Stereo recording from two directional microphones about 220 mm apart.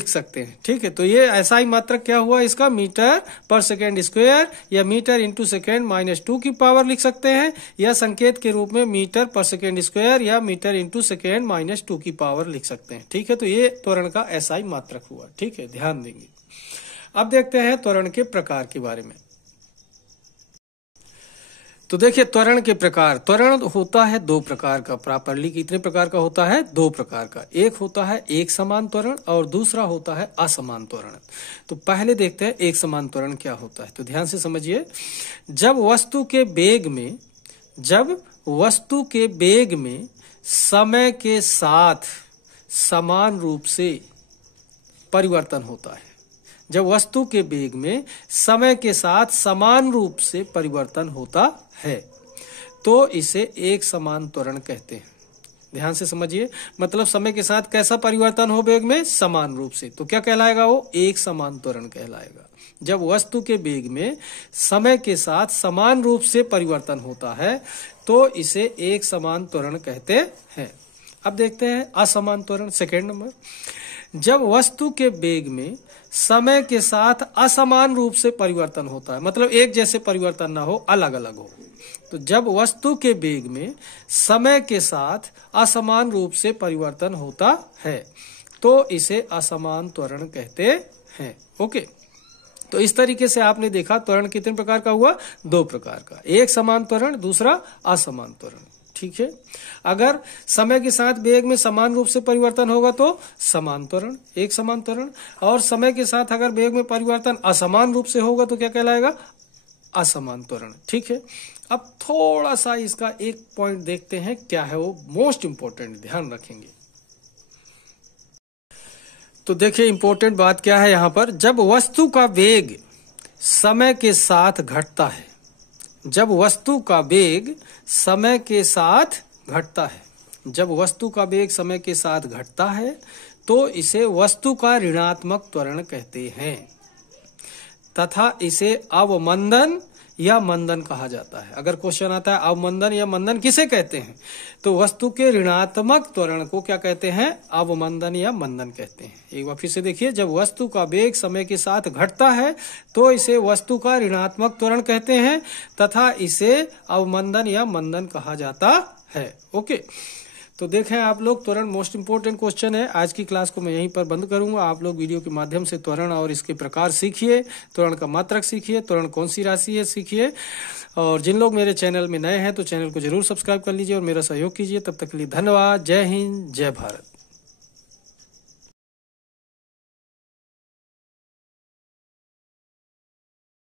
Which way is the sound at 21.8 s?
45° left (ahead or behind).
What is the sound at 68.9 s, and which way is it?
Speech, 40° left (ahead or behind).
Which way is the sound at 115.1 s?
40° left (ahead or behind).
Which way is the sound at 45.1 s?
45° left (ahead or behind).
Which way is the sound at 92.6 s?
45° left (ahead or behind).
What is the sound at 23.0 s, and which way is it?
Speech, 45° left (ahead or behind).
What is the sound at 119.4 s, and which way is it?
Speech, 40° left (ahead or behind).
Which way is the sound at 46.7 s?
45° left (ahead or behind).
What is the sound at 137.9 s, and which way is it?
Speech, 40° left (ahead or behind).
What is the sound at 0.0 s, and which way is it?
Speech, 45° left (ahead or behind).